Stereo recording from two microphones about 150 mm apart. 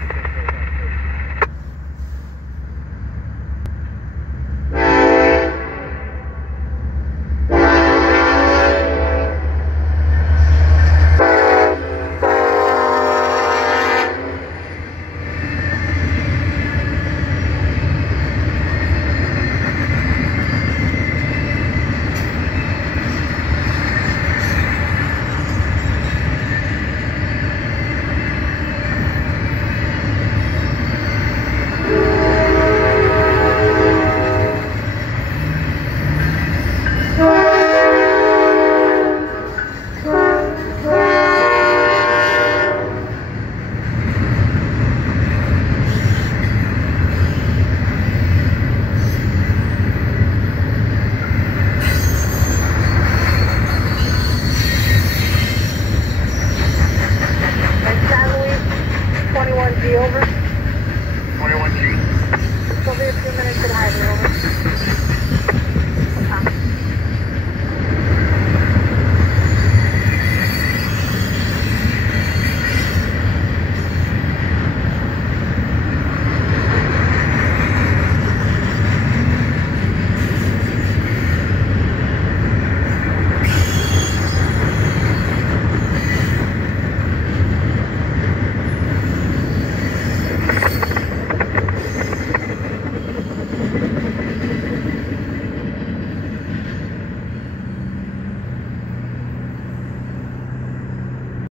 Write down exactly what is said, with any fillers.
Over. twenty-one G. It'll be a few minutes at highway, over. Okay.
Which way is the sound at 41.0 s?
5° right (ahead or behind).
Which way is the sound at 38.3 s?
30° right (ahead or behind).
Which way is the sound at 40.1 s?
15° right (ahead or behind).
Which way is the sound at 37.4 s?
15° right (ahead or behind).